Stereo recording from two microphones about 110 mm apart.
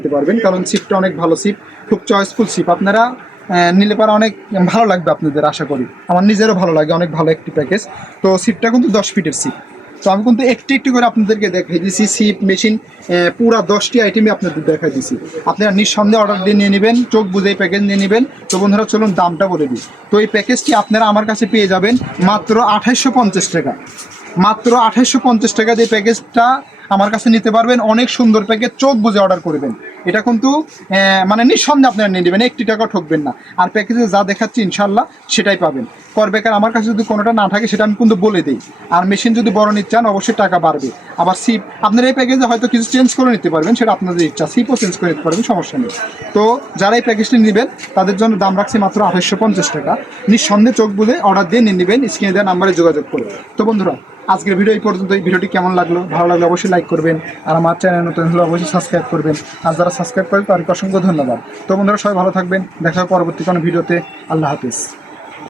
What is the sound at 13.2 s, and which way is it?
Speech, 25° left (ahead or behind).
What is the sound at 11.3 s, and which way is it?
A man's voice, 15° left (ahead or behind).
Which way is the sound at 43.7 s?
5° left (ahead or behind).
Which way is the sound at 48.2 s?
20° left (ahead or behind).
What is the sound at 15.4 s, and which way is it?
Speech, 35° left (ahead or behind).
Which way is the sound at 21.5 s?
15° left (ahead or behind).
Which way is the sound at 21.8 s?
20° left (ahead or behind).